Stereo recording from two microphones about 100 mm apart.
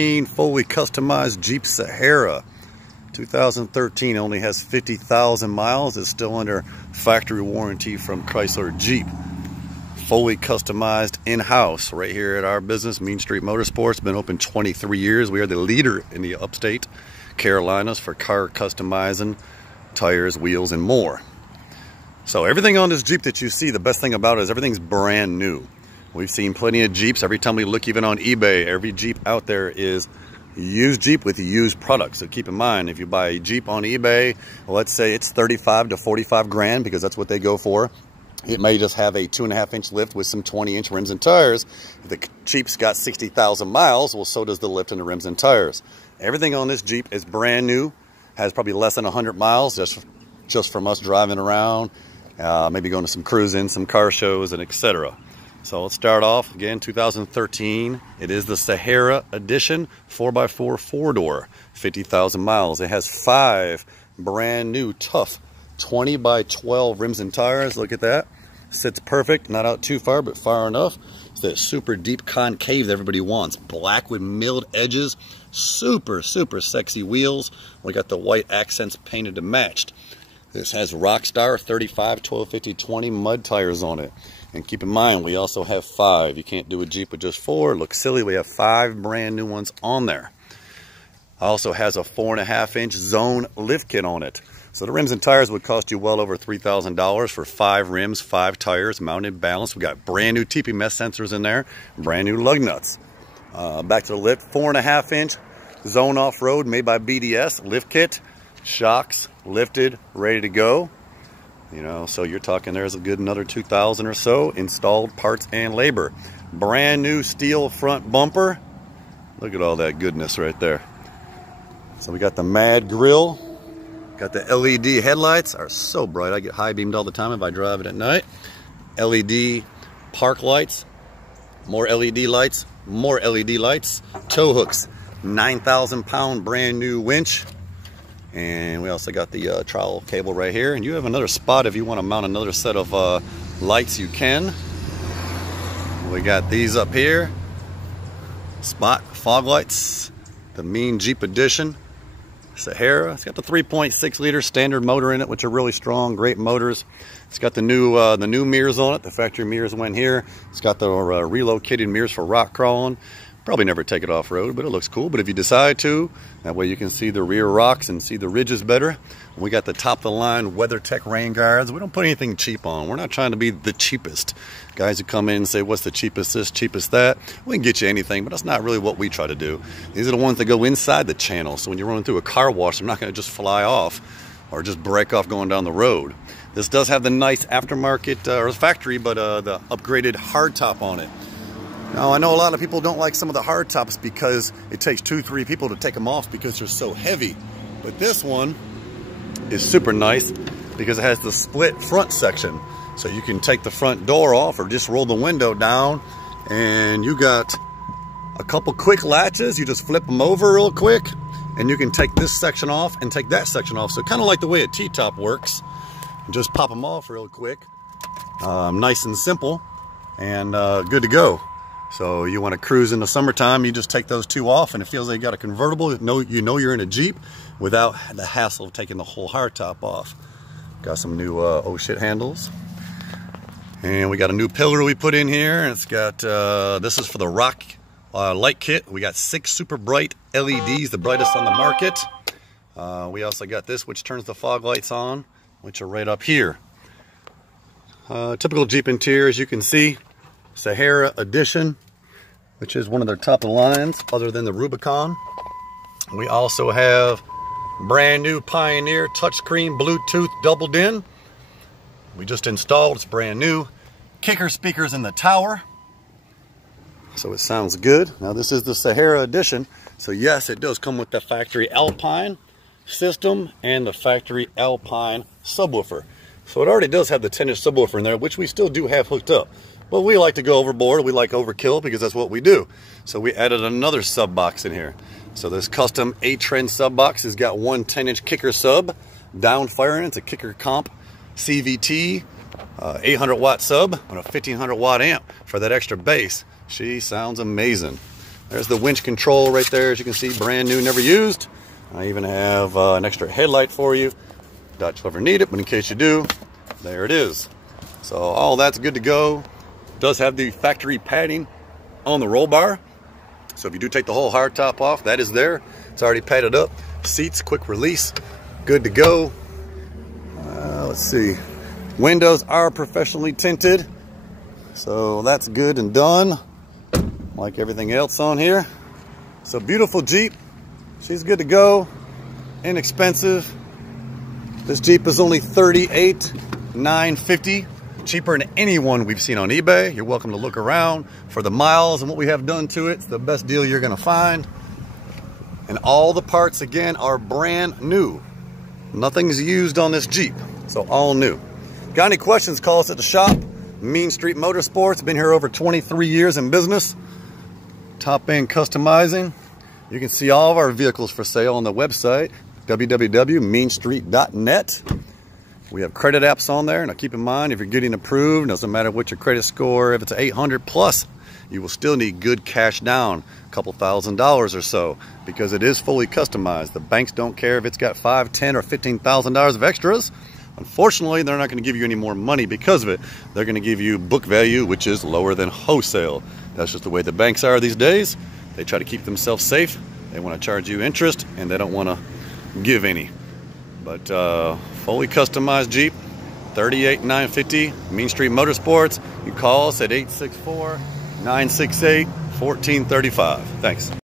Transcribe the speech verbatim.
Fully customized Jeep Sahara two thousand thirteen, only has fifty thousand miles. It's still under factory warranty from Chrysler Jeep. Fully customized in-house right here at our business, Mean Street Motorsports. Been open twenty-three years. We are the leader in the upstate Carolinas for car customizing, tires, wheels, and more. So everything on this Jeep that you see, the best thing about it is everything's brand new. We've seen plenty of Jeeps. Every time we look, even on eBay, every Jeep out there is used Jeep with used products. So keep in mind, if you buy a Jeep on eBay, let's say it's thirty-five to forty-five grand, because that's what they go for. It may just have a two and a half inch lift with some twenty inch rims and tires. The Jeep's got sixty thousand miles. Well, so does the lift and the rims and tires. Everything on this Jeep is brand new. Has probably less than one hundred miles just, just from us driving around, uh, maybe going to some cruising, some car shows, and et cetera. So let's start off again, two thousand thirteen. It is the Sahara Edition, four by four four-door, fifty thousand miles. It has five brand new tough twenty by twelve rims and tires. Look at that. Sits perfect, not out too far, but far enough. It's that super deep concave that everybody wants. Black with milled edges. Super, super sexy wheels. We got the white accents painted and matched. This has Rockstar thirty-five, twelve, fifty, twenty mud tires on it. And keep in mind, we also have five. You can't do a Jeep with just four. Looks silly. We have five brand new ones on there. Also has a four and a half inch zone lift kit on it. So the rims and tires would cost you well over three thousand dollars for five rims, five tires, mounted balance. We got brand new T P M S sensors in there, brand new lug nuts. Uh, back to the lift, four and a half inch zone off-road made by B D S lift kit, shocks lifted, ready to go. You know, so you're talking there's a good another two thousand or so installed parts and labor. Brand new steel front bumper. Look at all that goodness right there. So we got the Mad Grill. Got the L E D headlights. Are so bright. I get high beamed all the time if I drive it at night. L E D park lights. More L E D lights. More L E D lights. Tow hooks. nine thousand pound brand new winch. And we also got the uh, trowel cable right here. And you have another spot if you want to mount another set of uh, lights, you can. We got these up here. Spot fog lights. The Mean Jeep Edition. Sahara. It's got the three point six liter standard motor in it, which are really strong, great motors. It's got the new uh, the new mirrors on it. The factory mirrors went here. It's got the uh, relocated mirrors for rock crawling. Probably never take it off-road, but it looks cool. But if you decide to, that way you can see the rear rocks and see the ridges better. We got the top-of-the-line WeatherTech rain guards. We don't put anything cheap on. We're not trying to be the cheapest. Guys who come in and say, what's the cheapest this, cheapest that? We can get you anything, but that's not really what we try to do. These are the ones that go inside the channel. So when you're running through a car wash, they're not going to just fly off or just break off going down the road. This does have the nice aftermarket, uh, or factory, but uh, the upgraded hardtop on it. Now, I know a lot of people don't like some of the hard tops because it takes two, three people to take them off because they're so heavy. But this one is super nice because it has the split front section. So you can take the front door off or just roll the window down, and you got a couple quick latches. You just flip them over real quick, and you can take this section off and take that section off. So kind of like the way a T-top works. Just pop them off real quick. Um, nice and simple and uh, good to go. So you want to cruise in the summertime, you just take those two off and it feels like you got a convertible. You know, you know you're in a Jeep without the hassle of taking the whole hardtop off. Got some new uh, oh shit handles. And we got a new pillar we put in here. And it's got, uh, this is for the rock uh, light kit. We got six super bright L E Ds, the brightest on the market. Uh, we also got this, which turns the fog lights on, which are right up here. Uh, typical Jeep interior, as you can see, Sahara Edition, which is one of their top of the lines, other than the Rubicon. We also have brand new Pioneer touchscreen Bluetooth double din. We just installed, it's brand new. Kicker speakers in the tower, so it sounds good. Now this is the Sahara Edition, so yes, it does come with the factory Alpine system and the factory Alpine subwoofer. So it already does have the ten inch subwoofer in there, which we still do have hooked up. But we like to go overboard, we like overkill, because that's what we do. So we added another sub box in here. So this custom A-Trend sub box has got one ten inch kicker sub, down firing. It's a kicker comp C V T, uh, eight hundred watt sub on a fifteen hundred watt amp for that extra bass. She sounds amazing. There's the winch control right there, as you can see, brand new, never used. I even have uh, an extra headlight for you. Not sure if you need it, but in case you do, there it is. So all that's good to go. It does have the factory padding on the roll bar. So if you do take the whole hardtop off, that is there. It's already padded up. Seats, quick release, good to go. Uh, let's see. Windows are professionally tinted. So that's good and done. Like everything else on here. So beautiful Jeep. She's good to go. Inexpensive. This Jeep is only thirty-eight thousand nine hundred fifty dollars, cheaper than any one we've seen on eBay. You're welcome to look around for the miles and what we have done to it. It's the best deal you're gonna find. And all the parts, again, are brand new. Nothing's used on this Jeep, so all new. Got any questions, call us at the shop. Mean Street Motorsports, been here over twenty-three years in business. Top end customizing. You can see all of our vehicles for sale on the website, w w w dot mean street dot net. We have credit apps on there. Now keep in mind, if you're getting approved, doesn't matter what your credit score, if it's eight hundred plus, you will still need good cash down, a couple thousand dollars or so, because it is fully customized. The banks don't care if it's got five, ten, or fifteen thousand dollars of extras. Unfortunately, they're not going to give you any more money because of it. They're going to give you book value, which is lower than wholesale. That's just the way the banks are these days. They try to keep themselves safe. They want to charge you interest, and they don't want to give any. But uh, fully customized Jeep, thirty-eight thousand nine hundred fifty dollars, Mean Street Motorsports. You call us at eight six four, nine six eight, one four three five. Thanks.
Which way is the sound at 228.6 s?
80° left.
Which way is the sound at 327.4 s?
40° left (ahead or behind).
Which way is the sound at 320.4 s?
30° left (ahead or behind).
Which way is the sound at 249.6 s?
20° left (ahead or behind).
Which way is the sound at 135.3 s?
20° left (ahead or behind).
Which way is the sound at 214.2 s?
65° left (ahead or behind).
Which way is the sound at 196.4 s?
70° right (ahead or behind).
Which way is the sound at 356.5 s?
20° left (ahead or behind).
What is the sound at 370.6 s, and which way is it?
Speech, 5° left (ahead or behind).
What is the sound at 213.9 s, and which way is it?
Speech, 45° left (ahead or behind).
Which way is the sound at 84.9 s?
55° left (ahead or behind).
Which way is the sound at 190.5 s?
65° right (ahead or behind).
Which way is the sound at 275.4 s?
50° left (ahead or behind).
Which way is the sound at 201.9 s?
40° left (ahead or behind).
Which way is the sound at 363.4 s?
35° left (ahead or behind).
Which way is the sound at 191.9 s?
40° right (ahead or behind).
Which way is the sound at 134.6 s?
35° left (ahead or behind).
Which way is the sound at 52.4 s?
35° left (ahead or behind).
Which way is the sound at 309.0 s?
Centre (ahead or behind).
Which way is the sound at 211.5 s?
30° left (ahead or behind).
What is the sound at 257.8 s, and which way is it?
Speech, 15° right (ahead or behind).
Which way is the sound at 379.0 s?
5° left (ahead or behind).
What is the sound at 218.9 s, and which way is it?
Speech, 35° left (ahead or behind).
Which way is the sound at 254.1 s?
30° left (ahead or behind).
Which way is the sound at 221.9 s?
15° left (ahead or behind).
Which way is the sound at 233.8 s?
15° right (ahead or behind).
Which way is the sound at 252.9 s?
30° right (ahead or behind).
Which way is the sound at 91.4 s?
10° left (ahead or behind).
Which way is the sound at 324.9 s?
30° left (ahead or behind).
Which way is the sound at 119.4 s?
10° left (ahead or behind).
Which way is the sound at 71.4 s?
60° left (ahead or behind).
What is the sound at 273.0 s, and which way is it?
Speech, 70° left (ahead or behind).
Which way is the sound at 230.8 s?
25° left (ahead or behind).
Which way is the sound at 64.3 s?
35° left (ahead or behind).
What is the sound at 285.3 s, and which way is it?
Speech, centre (ahead or behind).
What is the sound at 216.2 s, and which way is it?
Speech, 80° left.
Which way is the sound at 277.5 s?
55° left (ahead or behind).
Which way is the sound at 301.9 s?
35° left (ahead or behind).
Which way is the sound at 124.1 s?
25° left (ahead or behind).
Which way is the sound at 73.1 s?
80° left.